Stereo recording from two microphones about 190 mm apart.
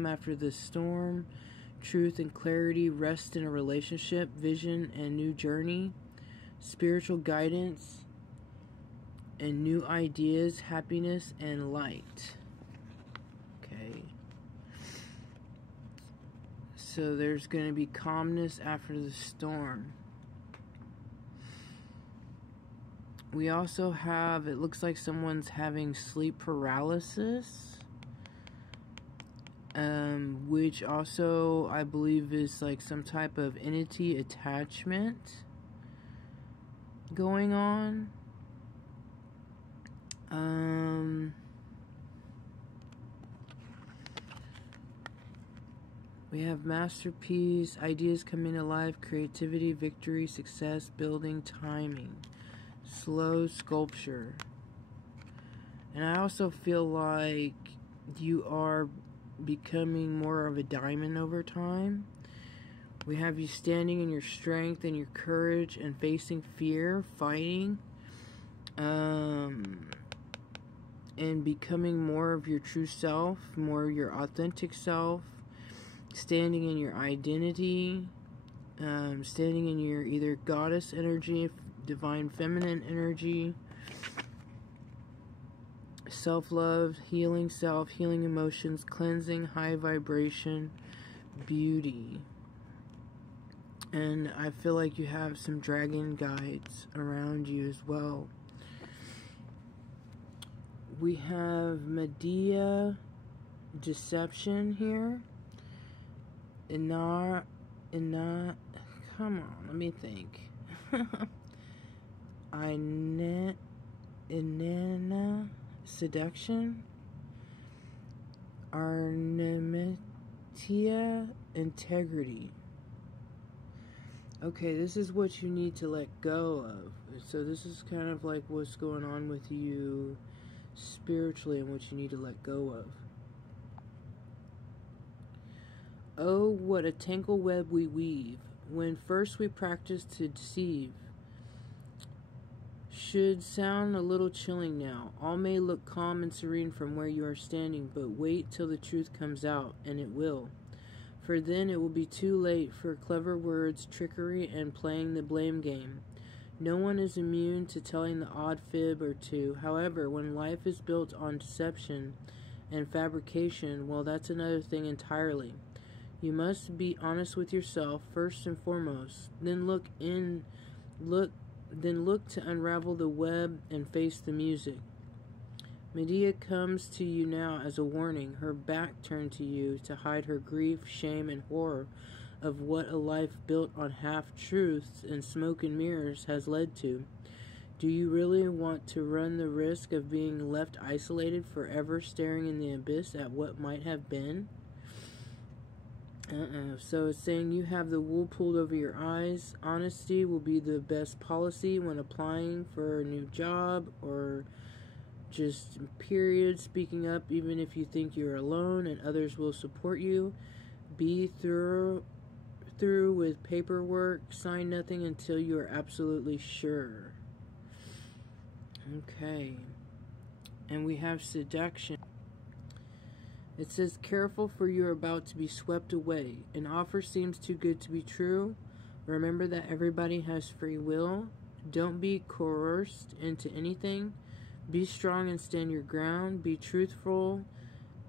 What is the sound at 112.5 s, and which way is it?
Speech, 25° left (ahead or behind).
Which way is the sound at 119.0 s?
20° left (ahead or behind).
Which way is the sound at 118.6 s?
25° left (ahead or behind).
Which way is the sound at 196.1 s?
25° left (ahead or behind).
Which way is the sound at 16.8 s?
25° left (ahead or behind).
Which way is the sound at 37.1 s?
25° left (ahead or behind).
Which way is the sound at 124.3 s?
20° left (ahead or behind).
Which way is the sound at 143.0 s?
25° left (ahead or behind).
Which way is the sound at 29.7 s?
25° left (ahead or behind).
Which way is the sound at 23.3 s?
25° left (ahead or behind).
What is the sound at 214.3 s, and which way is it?
Speech, 30° left (ahead or behind).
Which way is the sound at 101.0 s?
25° left (ahead or behind).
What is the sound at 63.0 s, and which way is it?
Speech, 25° left (ahead or behind).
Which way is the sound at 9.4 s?
25° left (ahead or behind).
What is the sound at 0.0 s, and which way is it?
Speech, 30° left (ahead or behind).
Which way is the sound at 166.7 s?
30° left (ahead or behind).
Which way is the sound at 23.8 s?
25° left (ahead or behind).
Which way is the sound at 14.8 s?
20° left (ahead or behind).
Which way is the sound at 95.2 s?
25° left (ahead or behind).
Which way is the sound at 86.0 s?
25° left (ahead or behind).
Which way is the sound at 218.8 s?
25° left (ahead or behind).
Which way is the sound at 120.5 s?
25° left (ahead or behind).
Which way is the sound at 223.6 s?
25° left (ahead or behind).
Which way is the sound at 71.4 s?
25° left (ahead or behind).